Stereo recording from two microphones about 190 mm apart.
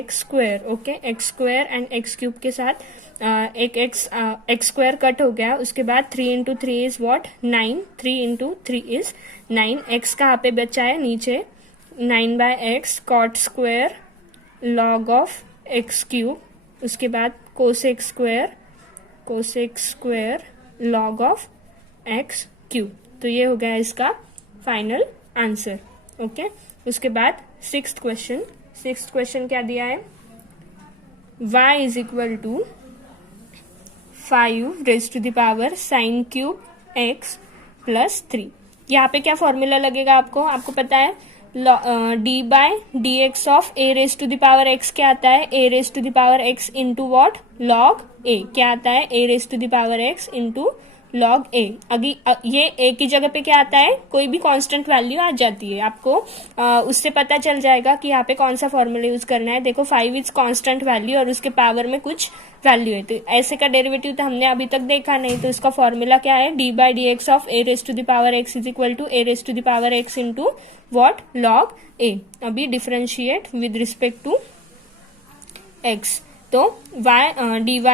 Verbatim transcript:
X square, okay, x square and x cube के साथ uh, एक एक्स एक्स स्क्वायर कट हो गया. उसके बाद three into three is what, nine. Three into three is nine. X कहाँ पे बचा है, नीचे. Nine by x cot square log of x cube. उसके बाद cosec square cosec square log of x cube. तो ये हो गया इसका फाइनल आंसर. ओके, उसके बाद सिक्स्थ क्वेश्चन. सिक्स्थ क्वेश्चन क्या दिया है, y is equal to five raise to the power sine cube x plus three. यहाँ पे क्या फॉर्मूला लगेगा आपको, आपको पता है D bye D x of A raise to the power x क्या आता है, ए raise to the power x into what, log ए. क्या आता है, ए raise to the power x into log ए. अभी ये ए की जगह पे क्या आता है, कोई भी कांस्टेंट वैल्यू आ जाती है. आपको आ, उससे पता चल जाएगा कि यहाँ पे कौन सा फॉर्मूला यूज करना है. देखो फाइव इज कांस्टेंट वैल्यू और उसके पावर में कुछ वैल्यू है, तो ऐसे का डेरिवेटिव तो हमने अभी तक देखा नहीं. तो इसका फॉर्मूला क्या है, D by D x of A raise to the power x is equal to A raise to the power x into what, log ए. अभी differentiate with respect to x. तो वाई डी वाई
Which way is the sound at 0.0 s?
40° right (ahead or behind).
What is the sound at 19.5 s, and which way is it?
A woman's voice, 40° right (ahead or behind).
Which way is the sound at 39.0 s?
35° right (ahead or behind).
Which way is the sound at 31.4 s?
40° right (ahead or behind).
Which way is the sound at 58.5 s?
35° right (ahead or behind).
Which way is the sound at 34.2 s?
40° right (ahead or behind).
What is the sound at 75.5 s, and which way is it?
A woman's voice, 35° right (ahead or behind).